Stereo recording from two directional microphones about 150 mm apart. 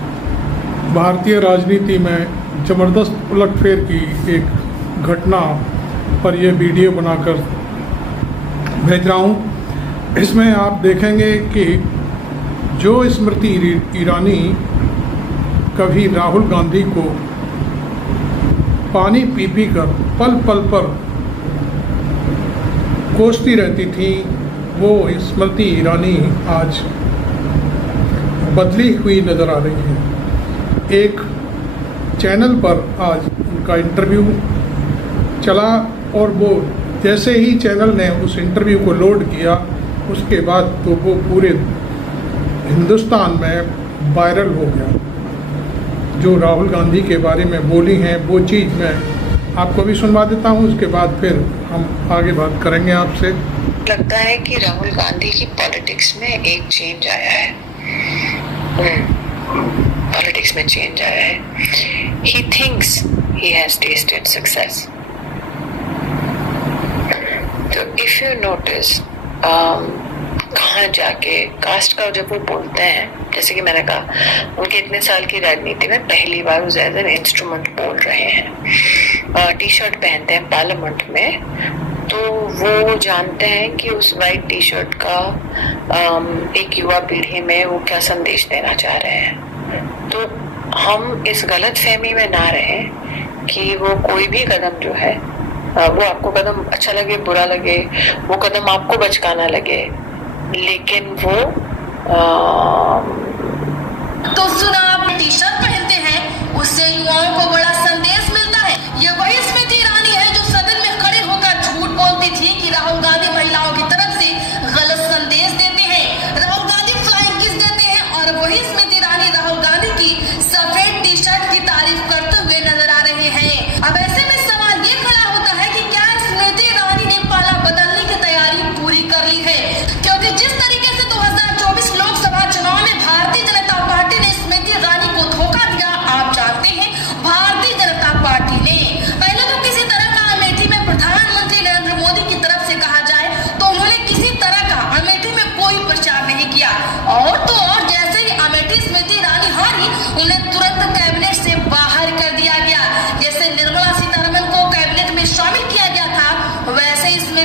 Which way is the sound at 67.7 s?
55° left (ahead or behind).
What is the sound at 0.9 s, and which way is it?
Speech, 10° right (ahead or behind).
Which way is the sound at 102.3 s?
Centre (ahead or behind).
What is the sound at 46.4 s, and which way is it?
A man's voice, 5° right (ahead or behind).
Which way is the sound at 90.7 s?
55° left (ahead or behind).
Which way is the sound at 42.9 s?
5° right (ahead or behind).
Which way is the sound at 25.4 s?
5° right (ahead or behind).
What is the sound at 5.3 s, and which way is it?
Speech, 10° right (ahead or behind).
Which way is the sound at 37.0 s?
5° right (ahead or behind).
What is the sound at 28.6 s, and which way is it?
A man's voice, 5° right (ahead or behind).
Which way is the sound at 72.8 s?
55° left (ahead or behind).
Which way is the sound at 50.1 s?
5° right (ahead or behind).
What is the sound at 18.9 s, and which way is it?
A man's voice, 5° right (ahead or behind).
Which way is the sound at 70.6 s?
55° left (ahead or behind).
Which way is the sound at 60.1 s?
55° left (ahead or behind).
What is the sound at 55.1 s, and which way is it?
Speech, 55° right (ahead or behind).